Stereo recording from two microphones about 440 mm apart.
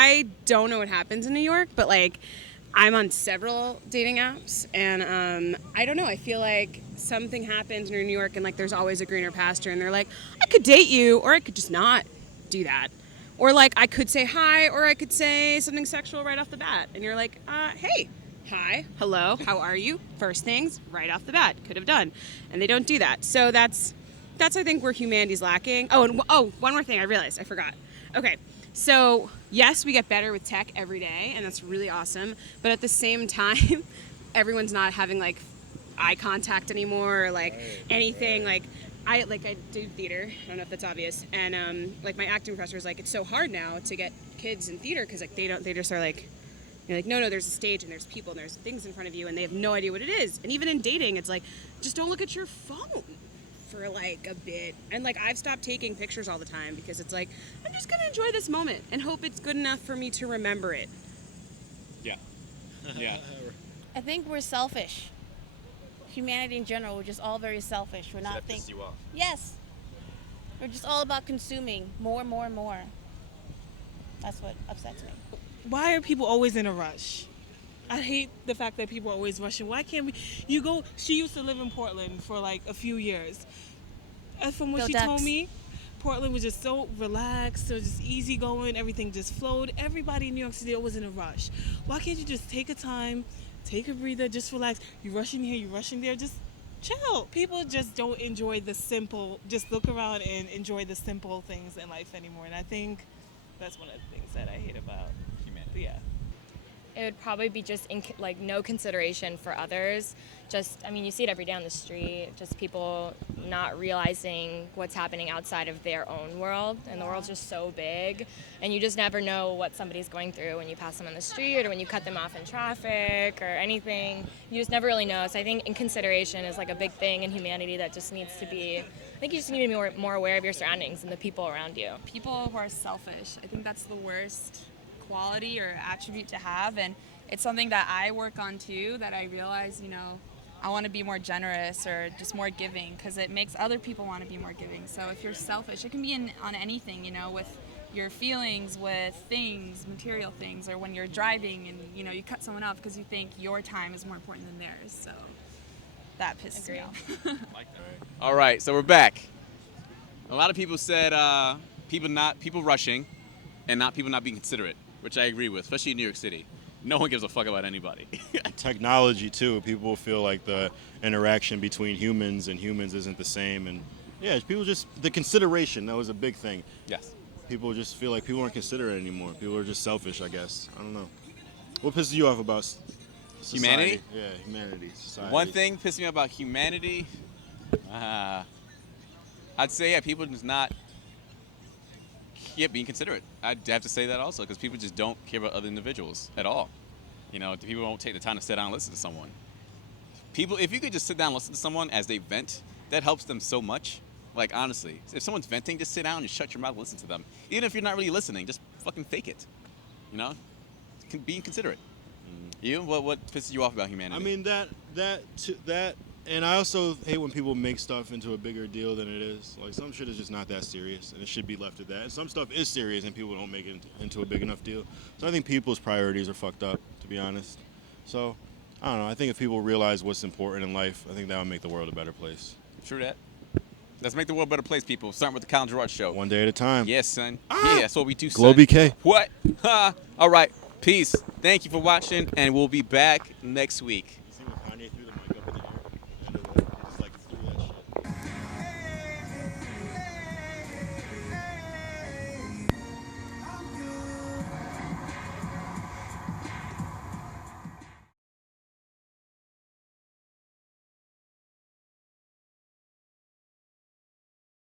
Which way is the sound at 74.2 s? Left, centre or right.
Right.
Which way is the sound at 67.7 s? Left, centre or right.
Right.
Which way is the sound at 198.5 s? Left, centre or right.
Left.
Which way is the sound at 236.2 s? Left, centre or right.
Right.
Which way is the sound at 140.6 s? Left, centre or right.
Right.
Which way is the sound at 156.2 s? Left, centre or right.
Right.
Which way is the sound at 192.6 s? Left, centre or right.
Left.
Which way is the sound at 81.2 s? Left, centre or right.
Left.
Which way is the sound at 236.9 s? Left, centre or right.
Left.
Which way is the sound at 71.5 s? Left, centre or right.
Right.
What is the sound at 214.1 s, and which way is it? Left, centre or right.
A man's voice, right.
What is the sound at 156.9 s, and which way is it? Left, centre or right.
Speech, right.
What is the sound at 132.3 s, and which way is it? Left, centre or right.
Speech, right.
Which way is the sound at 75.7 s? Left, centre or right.
Left.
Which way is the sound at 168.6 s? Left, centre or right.
Right.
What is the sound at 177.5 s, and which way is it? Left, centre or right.
Speech, right.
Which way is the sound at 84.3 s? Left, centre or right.
Left.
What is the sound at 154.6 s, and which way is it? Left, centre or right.
Music, right.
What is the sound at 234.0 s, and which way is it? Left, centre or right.
Speech, left.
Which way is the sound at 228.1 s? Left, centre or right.
Right.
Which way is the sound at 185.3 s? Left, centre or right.
Left.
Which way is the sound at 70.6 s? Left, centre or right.
Right.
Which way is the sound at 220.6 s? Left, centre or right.
Right.